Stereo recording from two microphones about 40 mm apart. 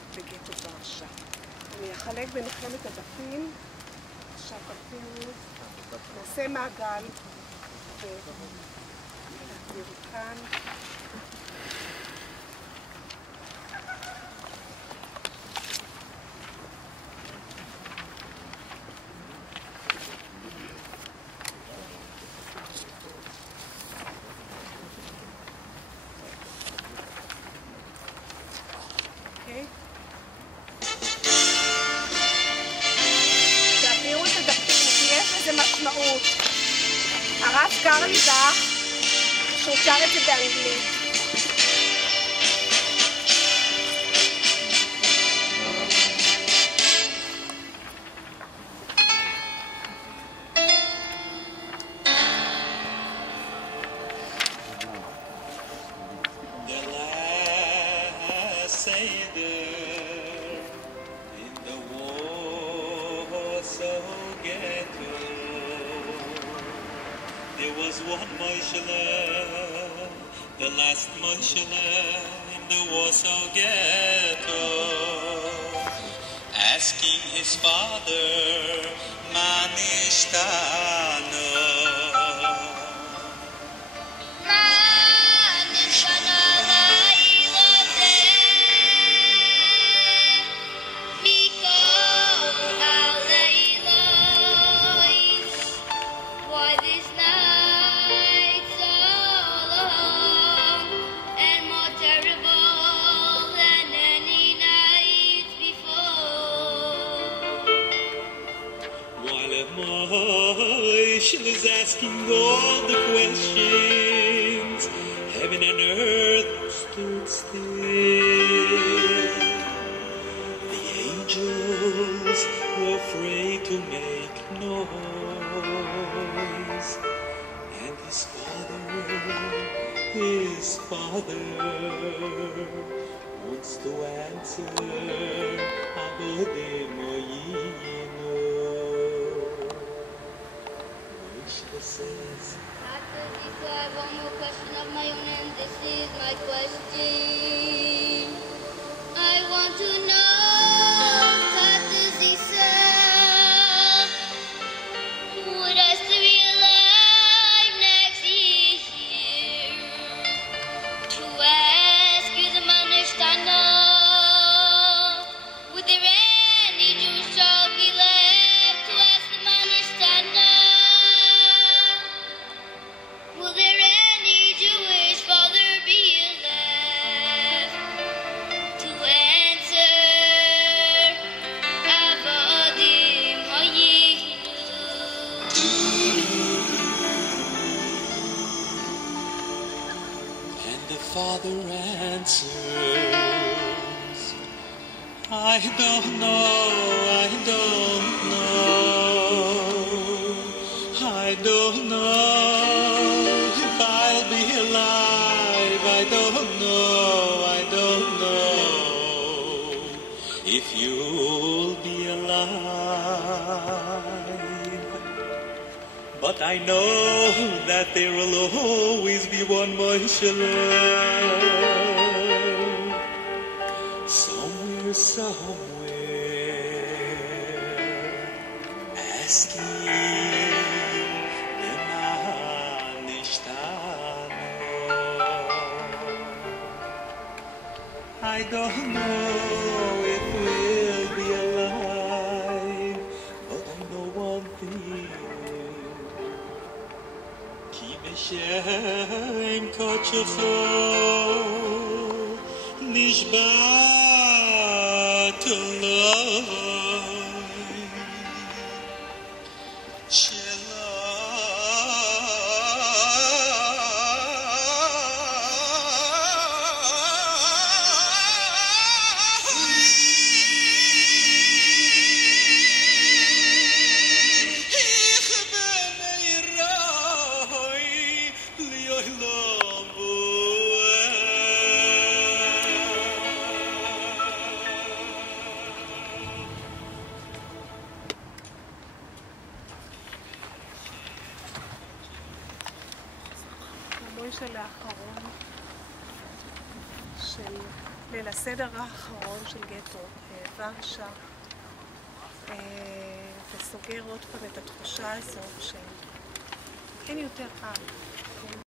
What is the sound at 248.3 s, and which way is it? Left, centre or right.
Music, right.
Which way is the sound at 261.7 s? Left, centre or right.
Centre.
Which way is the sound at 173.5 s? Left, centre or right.
Right.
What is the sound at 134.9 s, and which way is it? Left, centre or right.
Music, right.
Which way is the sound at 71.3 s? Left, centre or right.
Left.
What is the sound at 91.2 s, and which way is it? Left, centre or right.
Music, centre.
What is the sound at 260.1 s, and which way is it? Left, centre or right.
Music, centre.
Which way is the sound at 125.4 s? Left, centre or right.
Left.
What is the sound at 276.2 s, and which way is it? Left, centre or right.
Music, left.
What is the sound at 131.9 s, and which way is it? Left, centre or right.
Music, centre.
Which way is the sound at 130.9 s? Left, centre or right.
Centre.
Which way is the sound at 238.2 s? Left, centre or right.
Left.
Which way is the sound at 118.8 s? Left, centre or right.
Left.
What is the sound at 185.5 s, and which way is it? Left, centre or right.
Music, centre.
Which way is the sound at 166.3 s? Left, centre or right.
Centre.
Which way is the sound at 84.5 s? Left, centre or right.
Centre.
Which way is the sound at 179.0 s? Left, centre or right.
Right.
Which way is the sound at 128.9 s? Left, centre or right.
Left.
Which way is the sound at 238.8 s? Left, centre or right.
Left.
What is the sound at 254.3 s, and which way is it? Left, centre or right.
Mantra, right.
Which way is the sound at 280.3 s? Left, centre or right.
Left.